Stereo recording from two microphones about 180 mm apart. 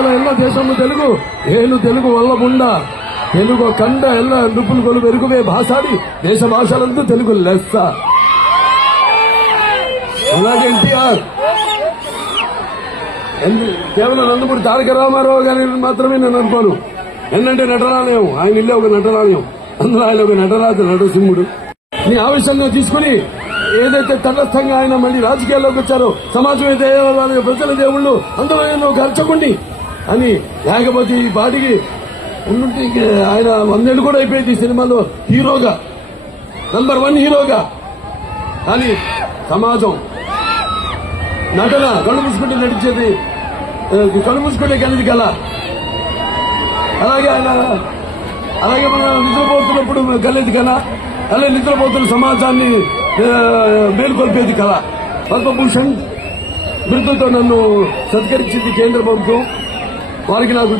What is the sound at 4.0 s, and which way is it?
A man's voice, 25° left (ahead or behind).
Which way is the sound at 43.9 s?
20° left (ahead or behind).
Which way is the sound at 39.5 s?
25° left (ahead or behind).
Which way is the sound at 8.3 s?
40° left (ahead or behind).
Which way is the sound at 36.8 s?
20° left (ahead or behind).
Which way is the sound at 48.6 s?
20° left (ahead or behind).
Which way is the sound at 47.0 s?
20° left (ahead or behind).